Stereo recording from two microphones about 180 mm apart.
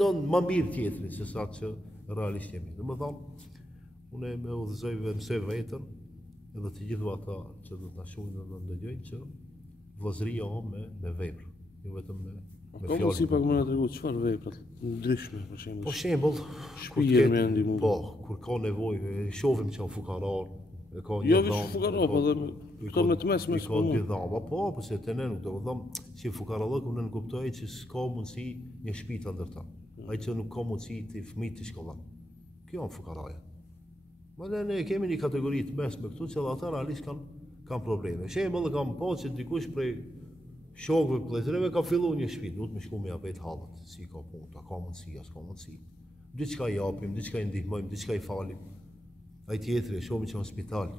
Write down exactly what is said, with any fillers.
Don më mirë tjetëri se sa që realisht jemi. Në më thonë, unë me udhëzoj dhe mësoj vetën, edhe të gjithu ata që do të nashojnë dhe në ndëgjojnë që vëzëria o me, me vepër, jo vetëm me, me fjallë. Ka si pak më në të regu, qëfar veprat ndryshme, për shembull? Po shembull, shpijer me ndimu. Po, kur ka nevojë, shohim që o fukarar, e ka jo veç fukarar, po dhe këto me të mes me s'po mund. Ka dhama, po, përse të ne nuk do dhëmë, si fukarallëk, unë në kuptoj që s'ka mundësi një shtëpi të ndërta. Ai që nuk ka mundësi të fëmijët të shkollon. Kjo janë fukaraja. Ma dhe ne kemi një kategori të mes me këtu që dhe ata realisht kanë kanë probleme. Shembull e kam pa që dikush prej shokëve plezreve ka fillu një shtëpi, duhet me shku me japet hallat, si ka punë, a ka mundësi, as ka mundësi. Diçka i japim, diçka i ndihmojmë, diçka i falim. Ai tjetri e shohim që në spital.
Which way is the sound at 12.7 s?
55° left (ahead or behind).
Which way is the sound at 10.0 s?
5° left (ahead or behind).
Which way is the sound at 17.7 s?
Centre (ahead or behind).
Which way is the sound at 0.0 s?
Centre (ahead or behind).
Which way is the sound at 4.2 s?
Centre (ahead or behind).